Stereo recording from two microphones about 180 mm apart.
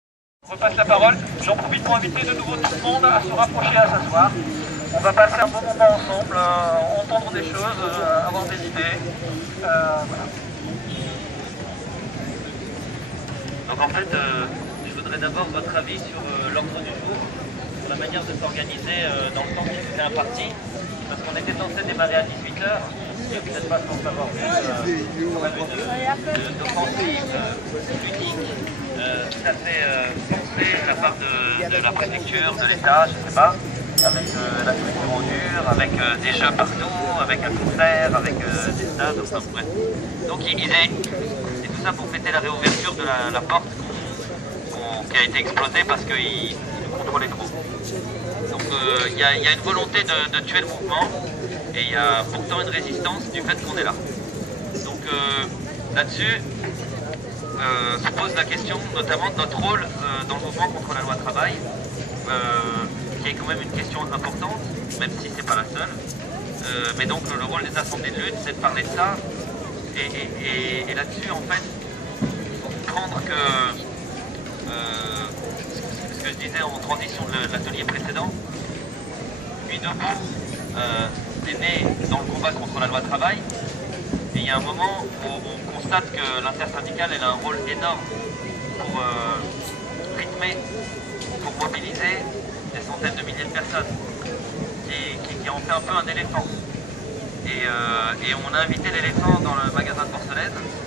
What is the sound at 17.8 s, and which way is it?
Speech, 55° left (ahead or behind).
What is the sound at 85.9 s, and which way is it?
Speech, centre (ahead or behind).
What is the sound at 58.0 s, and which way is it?
Speech, centre (ahead or behind).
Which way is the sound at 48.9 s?
Centre (ahead or behind).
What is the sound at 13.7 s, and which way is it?
Speech, 50° left (ahead or behind).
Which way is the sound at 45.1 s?
Centre (ahead or behind).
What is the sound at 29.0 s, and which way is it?
Speech, 50° right (ahead or behind).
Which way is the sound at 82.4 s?
Centre (ahead or behind).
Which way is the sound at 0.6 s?
35° right (ahead or behind).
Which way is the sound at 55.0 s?
Centre (ahead or behind).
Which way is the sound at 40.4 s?
Centre (ahead or behind).